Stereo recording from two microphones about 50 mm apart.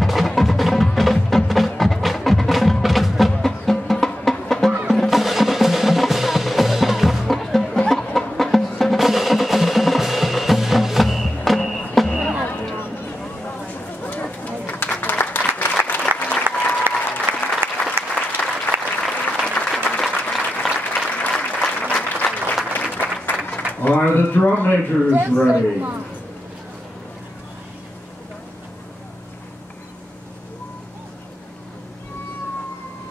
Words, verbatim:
Are the drum majors ready?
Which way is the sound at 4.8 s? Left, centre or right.
Centre.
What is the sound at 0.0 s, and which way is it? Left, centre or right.
Music, centre.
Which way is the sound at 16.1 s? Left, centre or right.
Right.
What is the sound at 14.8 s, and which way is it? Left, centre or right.
Applause, left.